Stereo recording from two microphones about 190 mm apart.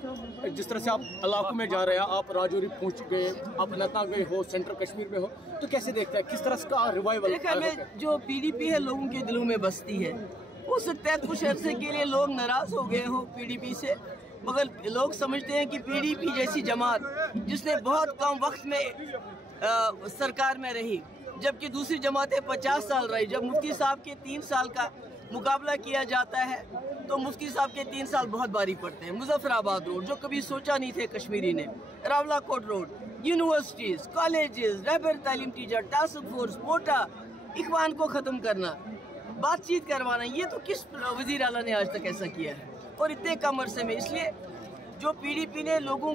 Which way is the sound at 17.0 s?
15° right (ahead or behind).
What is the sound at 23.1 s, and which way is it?
Speech, centre (ahead or behind).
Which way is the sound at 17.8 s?
Centre (ahead or behind).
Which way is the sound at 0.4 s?
10° left (ahead or behind).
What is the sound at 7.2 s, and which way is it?
A man's voice, 5° left (ahead or behind).